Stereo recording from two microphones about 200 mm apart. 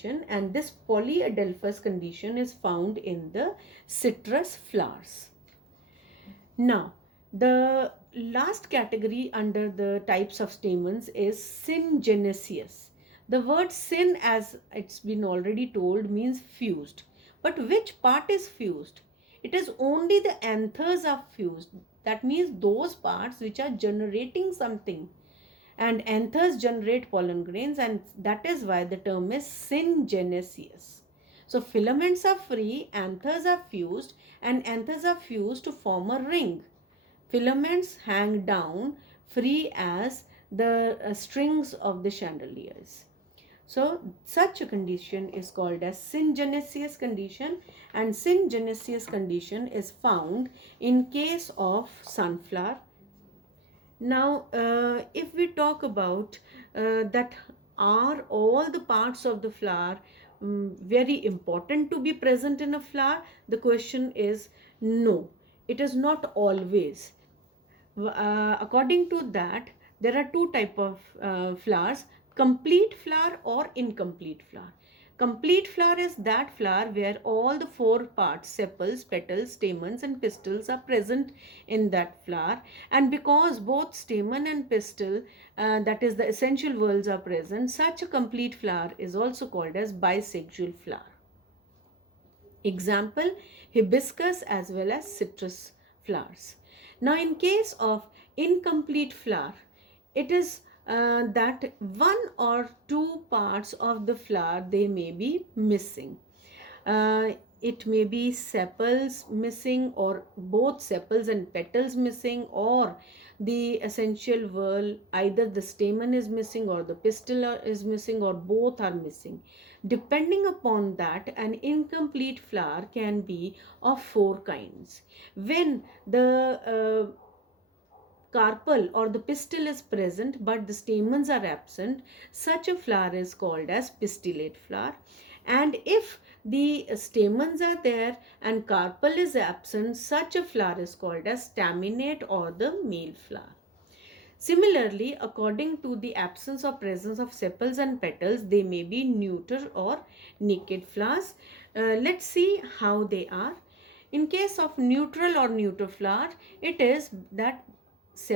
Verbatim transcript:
and this polyadelphous condition is found in the citrus flowers. Now, the last category under the types of stamens is syngenesious. The word syn, as it's been already told, means fused. But which part is fused? It is only the anthers are fused. That means those parts which are generating something. And anthers generate pollen grains, and that is why the term is syngenesious. So filaments are free, anthers are fused, and anthers are fused to form a ring. Filaments hang down free as the uh, strings of the chandeliers. So such a condition is called as syngenesious condition, and syngenesious condition is found in case of sunflower. Now, uh, if we talk about uh, that are all the parts of the flower um, very important to be present in a flower, the question is no, it is not always. Uh, according to that, there are two types of uh, flowers, complete flower or incomplete flower. Complete flower is that flower where all the four parts, sepals, petals, stamens and pistils are present in that flower, and because both stamen and pistil, uh, that is the essential whorls, are present, such a complete flower is also called as bisexual flower. Example, hibiscus as well as citrus flowers. Now in case of incomplete flower, it is Uh, that one or two parts of the flower, they may be missing. Uh, it may be sepals missing, or both sepals and petals missing, or the essential whorl, either the stamen is missing or the pistil is missing, or both are missing. Depending upon that, an incomplete flower can be of four kinds. When the uh, carpel or the pistil is present but the stamens are absent, such a flower is called as pistillate flower. And if the stamens are there and carpel is absent, such a flower is called as staminate or the male flower. Similarly, according to the absence or presence of sepals and petals, they may be neuter or naked flowers. Uh, let's see how they are. In case of neutral or neuter flower, it is that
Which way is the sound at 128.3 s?
55° right (ahead or behind).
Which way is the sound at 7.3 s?
55° right (ahead or behind).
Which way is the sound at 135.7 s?
55° right (ahead or behind).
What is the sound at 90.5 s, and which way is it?
A woman's voice, 55° right (ahead or behind).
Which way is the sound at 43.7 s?
60° right (ahead or behind).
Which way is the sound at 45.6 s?
60° right (ahead or behind).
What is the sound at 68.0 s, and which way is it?
A woman's voice, 55° right (ahead or behind).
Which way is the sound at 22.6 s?
60° right (ahead or behind).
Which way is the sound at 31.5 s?
55° right (ahead or behind).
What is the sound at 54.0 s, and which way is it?
Speech, 55° right (ahead or behind).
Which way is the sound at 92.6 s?
55° right (ahead or behind).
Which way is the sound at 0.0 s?
55° right (ahead or behind).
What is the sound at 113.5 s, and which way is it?
Speech, 55° right (ahead or behind).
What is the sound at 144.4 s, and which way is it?
A woman's voice, 55° right (ahead or behind).